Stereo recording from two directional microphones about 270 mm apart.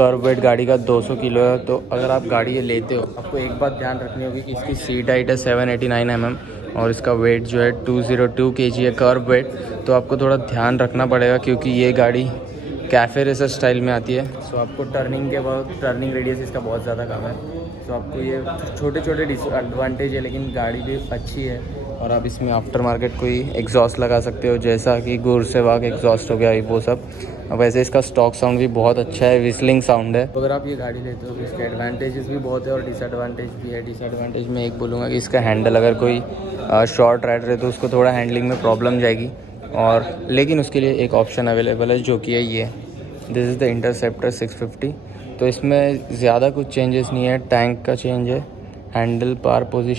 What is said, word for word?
और वेट गाड़ी का दो सौ किलो है। तो अगर आप गाड़ी ये लेते हो आपको एक बात ध्यान रखनी होगी कि इसकी सीट हाइट है seven eighty nine M M और इसका वेट जो है टू ज़ीरो टू केजी है कर्व वेट। तो आपको थोड़ा ध्यान रखना पड़ेगा क्योंकि ये गाड़ी कैफ़े रेसर स्टाइल में आती है। सो आपको टर्निंग के बाद टर्निंग रेडियस इसका बहुत ज़्यादा कम है। तो आपको ये छोटे छोटे डिसएडवांटेज है लेकिन गाड़ी भी अच्छी है। और आप इसमें आफ्टर मार्केट कोई एग्जॉस्ट लगा सकते हो जैसा कि गुरसेवाग एग्जॉस्ट हो गया वो सब। वैसे इसका स्टॉक साउंड भी बहुत अच्छा है, विस्लिंग साउंड है। अगर आप ये गाड़ी लेते हो तो इसके एडवांटेजेस भी बहुत है और डिसएडवांटेज भी है। डिसएडवांटेज में एक बोलूँगा कि इसका हैंडल अगर कोई शॉर्ट राइडर है तो उसको थोड़ा हैंडलिंग में प्रॉब्लम जाएगी और लेकिन उसके लिए एक ऑप्शन अवेलेबल है जो कि है ये, this is the interceptor six fifty. तो इसमें ज़्यादा कुछ चेंजेस नहीं है, टैंक का चेंज है, हैंडल पार पोजीशन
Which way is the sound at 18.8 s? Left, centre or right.
Centre.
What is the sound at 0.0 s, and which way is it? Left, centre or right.
A man's voice, centre.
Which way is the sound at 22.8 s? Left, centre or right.
Centre.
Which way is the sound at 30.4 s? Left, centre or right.
Centre.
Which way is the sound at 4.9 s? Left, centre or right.
Centre.